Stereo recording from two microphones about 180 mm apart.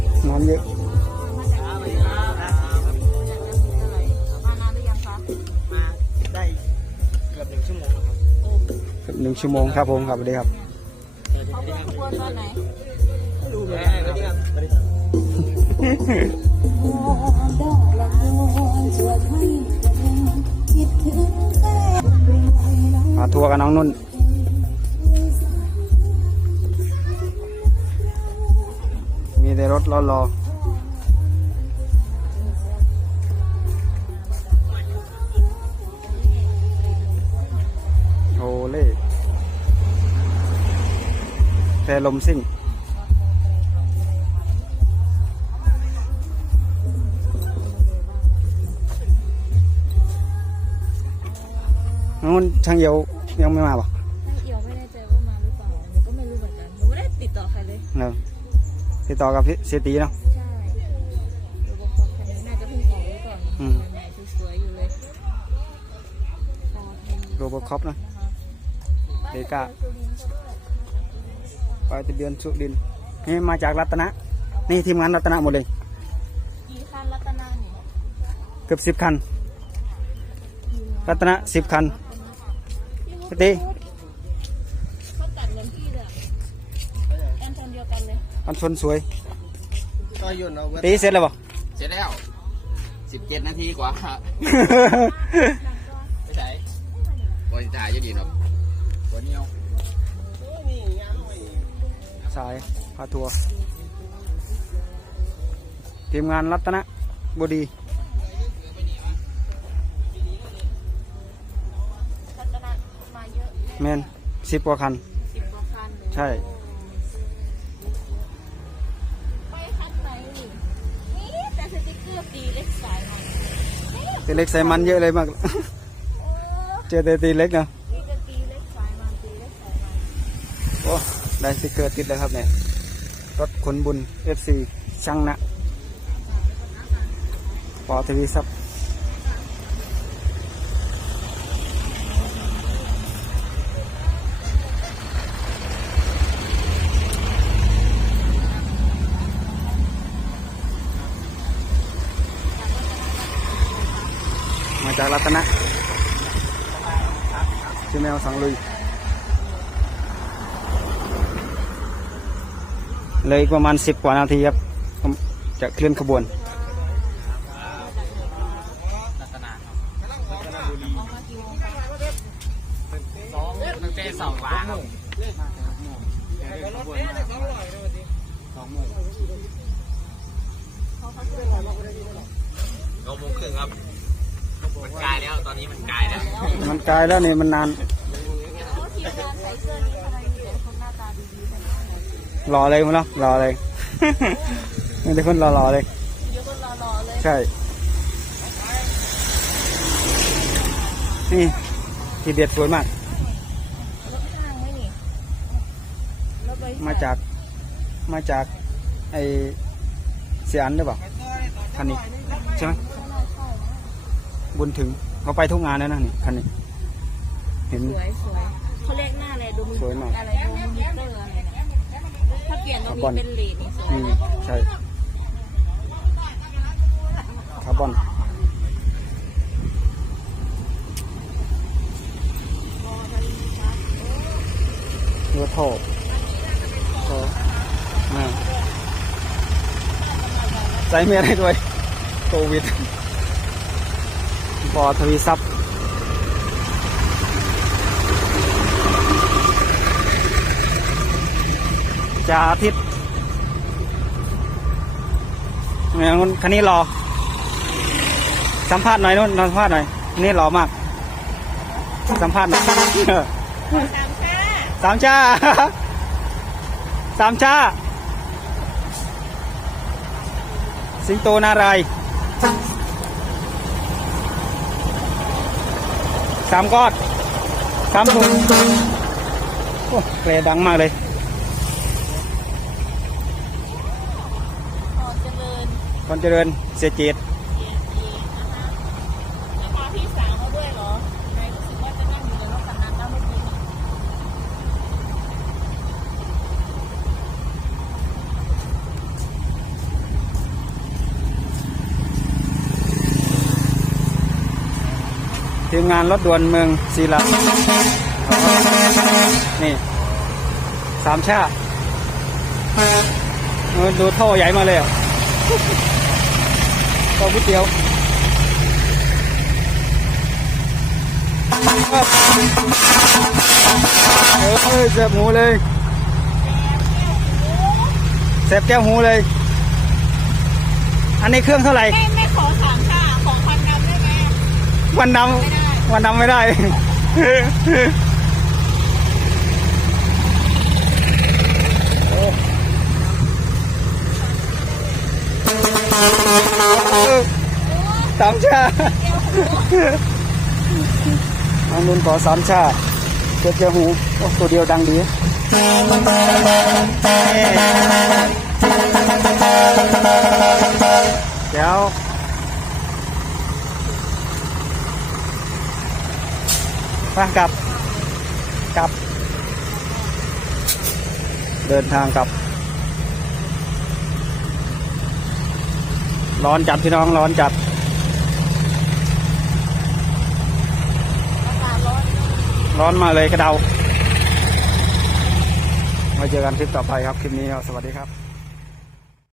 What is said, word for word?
น้ำเยอะหนึ่งชั่วโมงครับผมครับสวัสดีครับเขาเพิ่งควรตอนไหนไม่รู้เลยสวัสดีครับสวัสดีครับมาทัวร์กับน้องนุ่นมีแต่รถรอรอโอเล่แพลมซิ่งนู้นช่างเอียวยังไม่มาป่ะช่างเอียวไม่แน่ใจว่ามาหรือเปล่าหนูก็ไม่รู้เหมือนกันหนูไม่ได้ติดต่อใครเลยเนอะติดต่อกับเซตีเนาะใช่ดูบางคนคันนี้น่าจะเพิ่งออกไว้ก่อนอืมสวยๆอยู่เลยโรบอคอปนะเดก้าไปทะเบียนสุรินทร์นี่มาจากรัตนะนี่ทีมงานรัตนะหมดเลยกี่คันรัตนะนี่เกือบสิบคันรัตนะสิบคันพี่ตีเขาตัดเหมือนพี่เลยแอนชนเดียวกันเลยอันชนสวยตีเสร็จแล้วป่ะเสร็จแล้วสิบเจ็ดนาทีกว่าไม่ใช่บริจาคเยอะดีเนาะตัวนี้เอาสายพาทัวร์ทีมงานรัตนะบดีแมนสิบกว่าคันใช่ไปคันไหนนี่แต่สติ๊กเกอร์ตีเล็กสายมันตีเล็กสายมันเยอะเลยมากเจอแต่ตีเล็กเนาะตีเล็กสายมันตีเล็กสายมันโอ้ได้สติ๊กเกอร์ติดเลยครับเนี่ยรถขนบุญ เอฟ ซี ช่างนะปอทวีซับมาจากรัตนะชื่อแมวสังลุยเลยประมาณสิบกว่านาทีครับจะเคลื่อนขบวนตั้งแต่สองวันสองโมงสองโมงครึ่งครับมันกลายแล้วตอนนี้มันกลายแล้วมันกลายแล้วเนี่ยมันนานรอเลยมั้งเนาะรอเลยไม่ได้คนรอรอเลยใช่นี่ทีเด็ดสวยมาก มาจากมาจากไอเสียอันหรือเปล่าคันนี้ใช่ไหมบุญถึงเขาไปทุกงานแล้วนะนี่คันนี้เห็นสวยสวยเขาเรียกหน้าอะไรดูสวยมากอะไรดูมิเตอร์อะไรถ้าเปลี่ยนเรามีเป็นเลนอืมใช่คาร์บอนเนื้อท่อท่อใส่เมียได้ด้วยโควิดพอทวีซับจ่าอาทิตย์เนี่ยคันนี้รอสัมภาษณ์หน่อยนู้นสัมภาษณ์หน่อยนี่รอมากสัมภาษณ์หน่อยสามชาสามชาสิงโตนารายสามก้อนสามถุงโอ้เกรดังมากเลยพรเจริญเสียเจตจะพาพี่สาวมาด้วยเหรอไหนรู้สึกว่าจะนั่งอยู่ในรถคันนั้นแล้วเมื่อกี้ทีมงานรถด่วนเมืองศรีลานี่สามชาดูท่อใหญ่มาเลยท่อก๋วยเตี๋ยวเออเสียบหูเลยเสียบแก้วหูเลยอันนี้เครื่องเท่าไหร่ไม่ไม่ขอสามชาขอควันดำได้ไหมวันดำวันดำไม่ได้สามชาน้องนุ่นขอสามชาเจ็บเจ้าหูโอ้ตัวเดียวดังดีเดี๋ยวมากลับกลับเดินทางกลับร้อนจัดพี่น้องร้อนจัดร้อนมาเลยกระเดาไว้เจอกันคลิปต่อไปครับคลิปนี้สวัสดีครับ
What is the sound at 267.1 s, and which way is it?
Speech, 5° left (ahead or behind).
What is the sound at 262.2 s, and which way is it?
Speech, 5° right (ahead or behind).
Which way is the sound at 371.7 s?
Centre (ahead or behind).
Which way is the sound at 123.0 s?
50° left (ahead or behind).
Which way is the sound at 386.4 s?
Centre (ahead or behind).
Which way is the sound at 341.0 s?
55° right (ahead or behind).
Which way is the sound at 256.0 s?
5° left (ahead or behind).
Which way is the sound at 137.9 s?
15° left (ahead or behind).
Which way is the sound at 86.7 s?
55° left (ahead or behind).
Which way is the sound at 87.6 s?
50° right (ahead or behind).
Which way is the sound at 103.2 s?
15° left (ahead or behind).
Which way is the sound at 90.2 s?
70° left (ahead or behind).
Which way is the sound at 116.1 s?
10° right (ahead or behind).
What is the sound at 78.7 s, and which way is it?
Speech, 10° left (ahead or behind).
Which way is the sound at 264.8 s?
5° left (ahead or behind).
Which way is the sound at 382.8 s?
Centre (ahead or behind).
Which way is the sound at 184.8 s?
Centre (ahead or behind).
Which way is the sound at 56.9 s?
65° right (ahead or behind).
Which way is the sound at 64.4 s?
65° right (ahead or behind).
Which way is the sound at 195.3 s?
10° left (ahead or behind).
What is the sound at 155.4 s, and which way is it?
Vehicle, 55° left (ahead or behind).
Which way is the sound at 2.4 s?
15° right (ahead or behind).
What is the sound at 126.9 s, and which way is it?
Speech, centre (ahead or behind).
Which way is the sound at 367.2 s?
Centre (ahead or behind).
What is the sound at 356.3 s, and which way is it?
Music, centre (ahead or behind).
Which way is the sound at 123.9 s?
30° left (ahead or behind).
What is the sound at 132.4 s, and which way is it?
Vehicle, 70° right (ahead or behind).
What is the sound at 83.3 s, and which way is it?
A woman's voice, 5° right (ahead or behind).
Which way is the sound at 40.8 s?
45° left (ahead or behind).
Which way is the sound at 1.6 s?
Centre (ahead or behind).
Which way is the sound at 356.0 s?
15° left (ahead or behind).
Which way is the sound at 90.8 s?
Centre (ahead or behind).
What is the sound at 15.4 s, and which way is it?
Music, 25° left (ahead or behind).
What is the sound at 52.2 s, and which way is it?
Speech, 15° right (ahead or behind).